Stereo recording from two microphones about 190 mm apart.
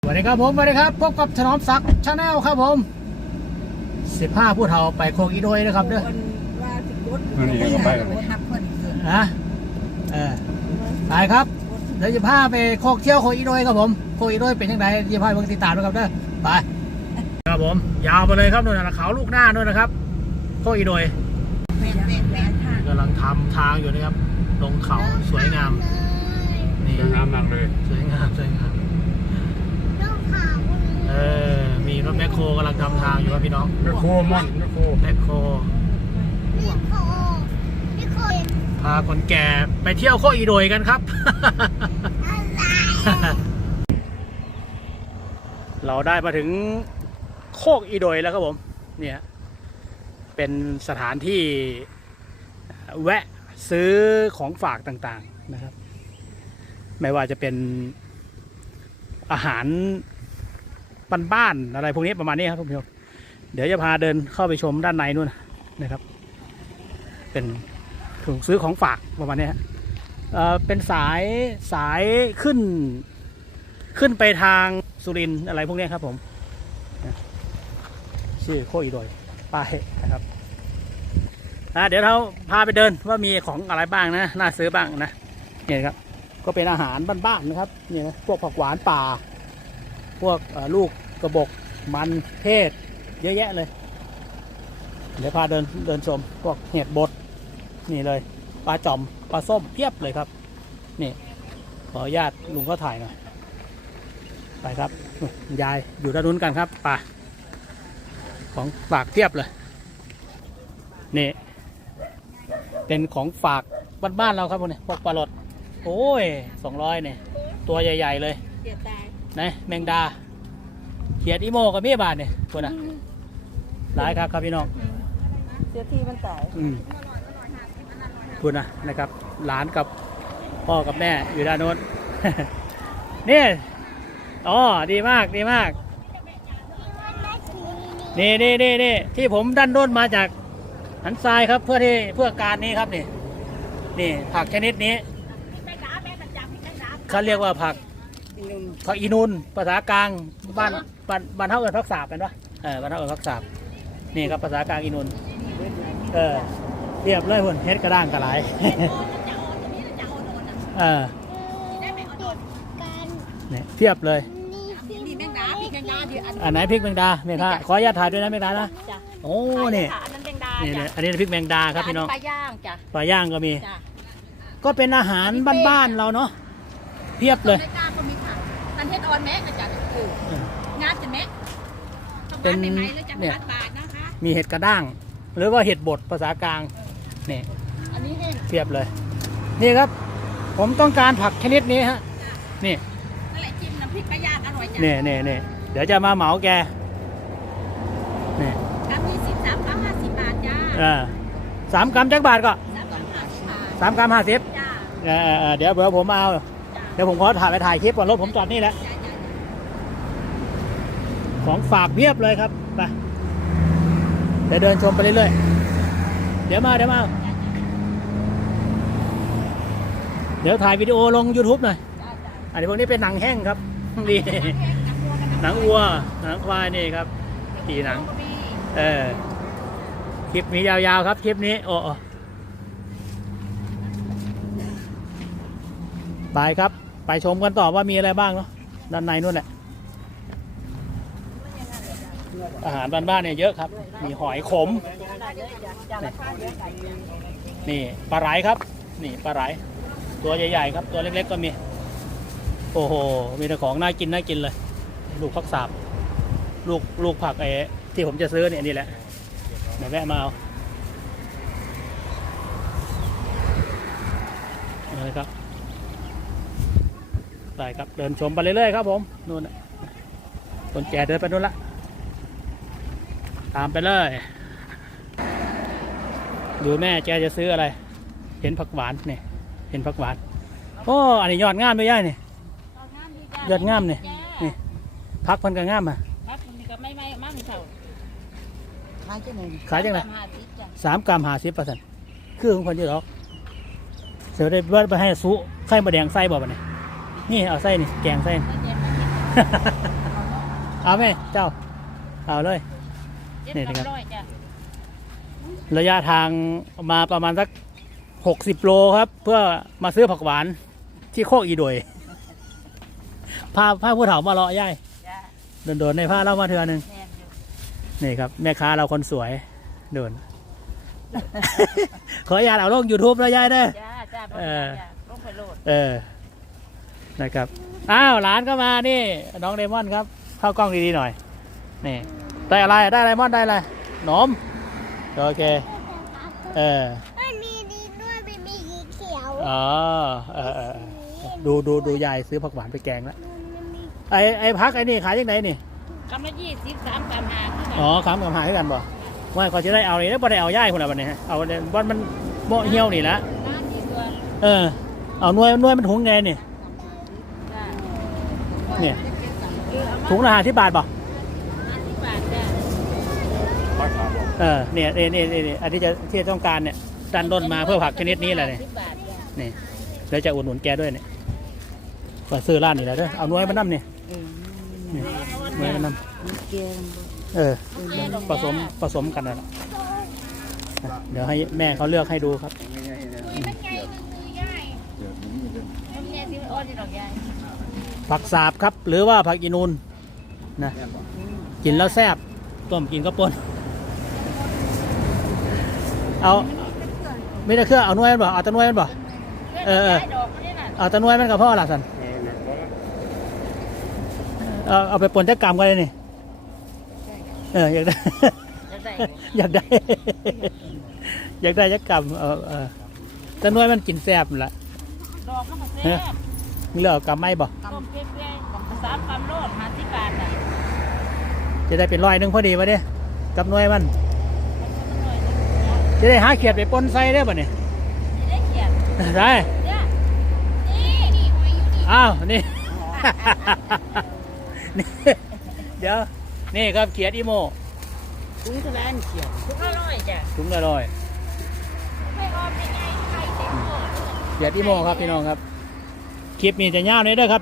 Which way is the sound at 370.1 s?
5° left (ahead or behind).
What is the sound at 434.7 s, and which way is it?
Speech, 15° left (ahead or behind).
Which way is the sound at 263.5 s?
60° right (ahead or behind).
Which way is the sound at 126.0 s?
15° right (ahead or behind).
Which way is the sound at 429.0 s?
5° left (ahead or behind).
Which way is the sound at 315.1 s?
Centre (ahead or behind).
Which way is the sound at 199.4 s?
45° right (ahead or behind).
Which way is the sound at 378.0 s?
25° right (ahead or behind).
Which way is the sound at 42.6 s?
10° left (ahead or behind).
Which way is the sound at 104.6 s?
15° left (ahead or behind).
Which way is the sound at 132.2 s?
10° left (ahead or behind).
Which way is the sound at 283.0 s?
15° left (ahead or behind).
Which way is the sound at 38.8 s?
Centre (ahead or behind).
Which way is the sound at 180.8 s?
60° right (ahead or behind).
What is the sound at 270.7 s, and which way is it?
Speech, 5° right (ahead or behind).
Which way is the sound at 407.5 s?
20° left (ahead or behind).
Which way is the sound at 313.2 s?
25° left (ahead or behind).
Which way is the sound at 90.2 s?
15° left (ahead or behind).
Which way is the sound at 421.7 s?
20° left (ahead or behind).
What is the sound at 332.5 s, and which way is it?
Speech, 5° left (ahead or behind).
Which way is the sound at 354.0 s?
20° left (ahead or behind).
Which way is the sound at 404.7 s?
20° left (ahead or behind).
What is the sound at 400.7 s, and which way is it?
Speech, 20° left (ahead or behind).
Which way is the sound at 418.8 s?
10° right (ahead or behind).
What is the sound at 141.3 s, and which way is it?
Speech, 5° left (ahead or behind).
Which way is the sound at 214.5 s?
15° left (ahead or behind).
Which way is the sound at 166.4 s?
10° left (ahead or behind).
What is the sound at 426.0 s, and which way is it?
Speech, 15° left (ahead or behind).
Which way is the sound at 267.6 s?
5° right (ahead or behind).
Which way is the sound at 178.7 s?
60° right (ahead or behind).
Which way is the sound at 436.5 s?
5° left (ahead or behind).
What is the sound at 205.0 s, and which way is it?
Speech, 25° left (ahead or behind).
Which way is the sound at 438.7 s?
40° left (ahead or behind).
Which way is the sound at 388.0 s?
20° left (ahead or behind).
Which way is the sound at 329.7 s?
15° left (ahead or behind).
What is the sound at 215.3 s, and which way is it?
Vehicle, 55° right (ahead or behind).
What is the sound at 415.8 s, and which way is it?
Speech, 20° left (ahead or behind).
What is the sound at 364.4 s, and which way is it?
Speech, 5° left (ahead or behind).